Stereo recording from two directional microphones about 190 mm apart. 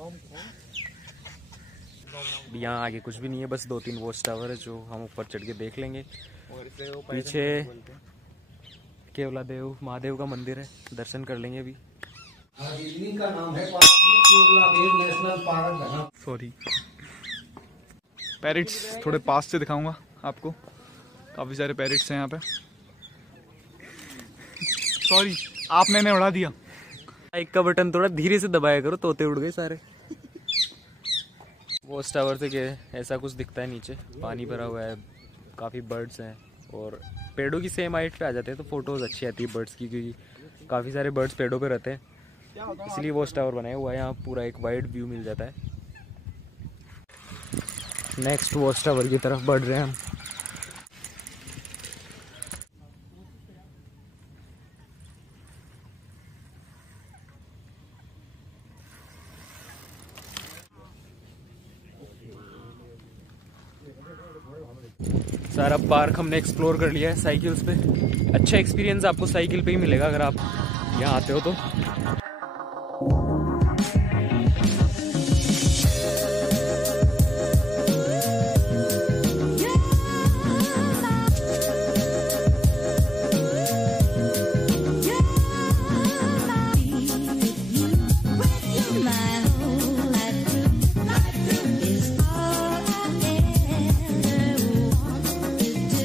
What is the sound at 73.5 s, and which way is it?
Music, centre (ahead or behind).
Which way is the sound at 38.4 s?
Centre (ahead or behind).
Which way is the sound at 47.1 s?
10° left (ahead or behind).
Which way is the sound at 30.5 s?
30° left (ahead or behind).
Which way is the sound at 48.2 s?
15° left (ahead or behind).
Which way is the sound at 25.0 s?
Centre (ahead or behind).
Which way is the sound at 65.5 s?
Centre (ahead or behind).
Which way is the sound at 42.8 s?
Centre (ahead or behind).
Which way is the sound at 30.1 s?
25° right (ahead or behind).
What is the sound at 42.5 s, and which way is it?
Speech, 20° right (ahead or behind).